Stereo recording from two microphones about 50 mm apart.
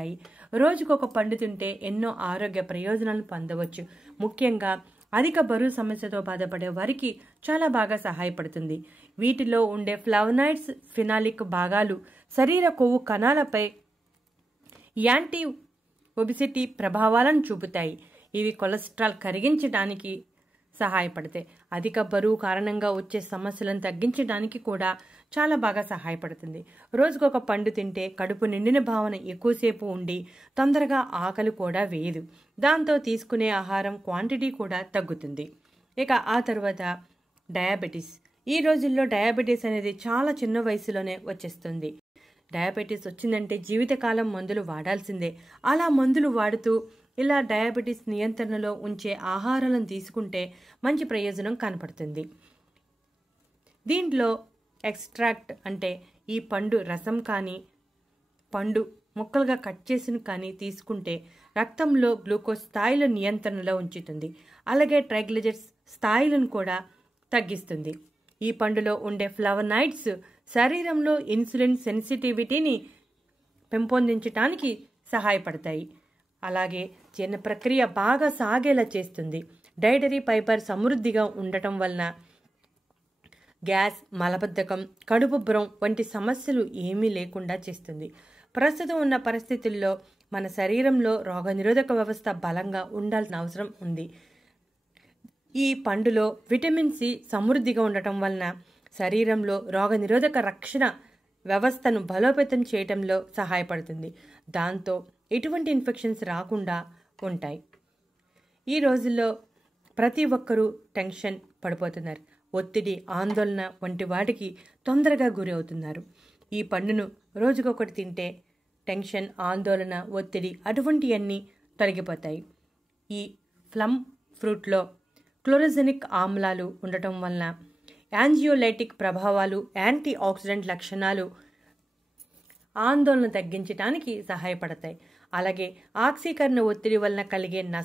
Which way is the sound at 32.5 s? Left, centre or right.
Centre.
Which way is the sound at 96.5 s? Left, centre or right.
Centre.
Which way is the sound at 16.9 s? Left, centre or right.
Right.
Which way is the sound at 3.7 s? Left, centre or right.
Centre.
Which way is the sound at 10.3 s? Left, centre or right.
Right.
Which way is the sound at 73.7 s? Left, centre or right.
Centre.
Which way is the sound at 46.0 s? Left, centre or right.
Centre.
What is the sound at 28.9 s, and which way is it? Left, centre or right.
Speech, centre.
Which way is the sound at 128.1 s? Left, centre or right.
Centre.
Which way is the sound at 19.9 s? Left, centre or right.
Right.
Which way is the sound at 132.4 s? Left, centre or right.
Right.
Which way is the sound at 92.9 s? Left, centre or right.
Right.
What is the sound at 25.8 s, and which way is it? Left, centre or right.
A woman's voice, right.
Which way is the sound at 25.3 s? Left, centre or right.
Right.